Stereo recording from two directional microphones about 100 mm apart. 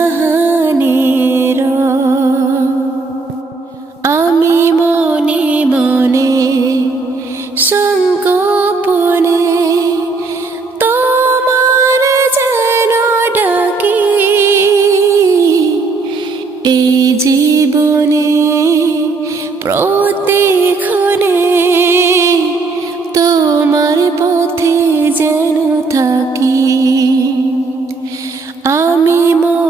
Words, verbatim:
আমি মনে মনে সংকোপনে তোমার যেন ডাকি এই জীবনে প্রতিক্ষণে তোমার পথে যেন থাকি। আমি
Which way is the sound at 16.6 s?
40° right (ahead or behind).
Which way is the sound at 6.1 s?
35° right (ahead or behind).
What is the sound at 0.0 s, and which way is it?
Music, 25° right (ahead or behind).